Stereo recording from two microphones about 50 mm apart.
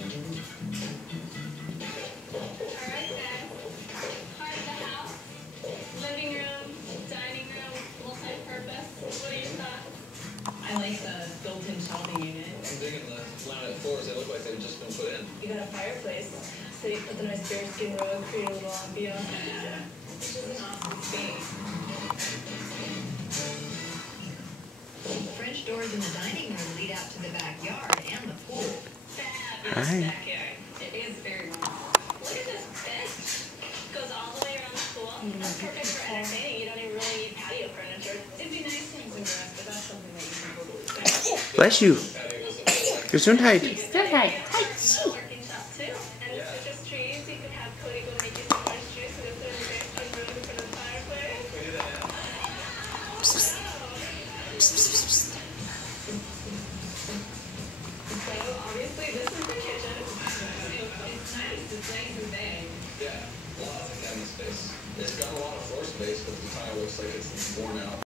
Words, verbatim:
right then. Part of the house, living room, dining room, multi-purpose. What are your thoughts? I like the built-in shelving unit. I'm digging the laminate floors. They look like they've just been put in. You got a fireplace, so you put the nice bearskin rug, create a little ambiance. It's just an awesome space. French doors in the dining room lead out to the backyard and the pool. Fabulous backyard. It is very wonderful. Look at this bench. It goes all the way around the pool. Mm-hmm. That's perfect for entertaining. You don't even really need patio furniture. It'd be nice things in grass, but that's something that you can totally say. Bless you. Gesundheit. Gesundheit. Hi. Working shop too. And yeah. With this trees, you could have Cody go make you some orange juice and go sit in the basement room in front of the fireplace. Can we do that now? Psst, psst. Psst, psst, psst. So obviously this is the kitchen. It's nice. It's nice and big. Yeah. Lots of cabinet space. It's got a lot of floor space, but the tile looks like it's worn out.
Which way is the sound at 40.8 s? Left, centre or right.
Centre.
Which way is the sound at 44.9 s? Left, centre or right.
Left.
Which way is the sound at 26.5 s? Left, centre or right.
Centre.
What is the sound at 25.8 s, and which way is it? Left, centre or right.
Speech, centre.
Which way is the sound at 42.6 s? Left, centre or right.
Centre.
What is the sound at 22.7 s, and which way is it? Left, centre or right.
Music, left.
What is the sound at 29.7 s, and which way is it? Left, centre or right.
Speech, centre.